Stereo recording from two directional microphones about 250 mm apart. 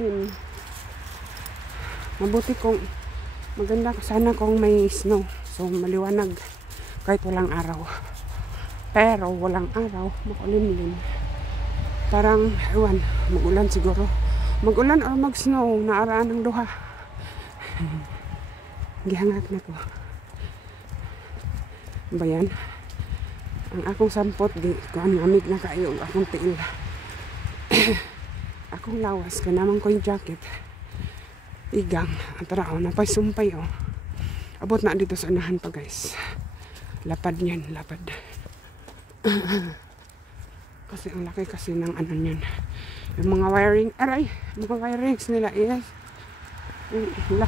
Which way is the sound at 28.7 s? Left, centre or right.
Centre.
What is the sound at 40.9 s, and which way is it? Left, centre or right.
Speech, centre.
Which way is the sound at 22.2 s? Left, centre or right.
Centre.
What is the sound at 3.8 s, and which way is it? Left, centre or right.
Speech, centre.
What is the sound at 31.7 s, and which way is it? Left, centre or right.
Speech, centre.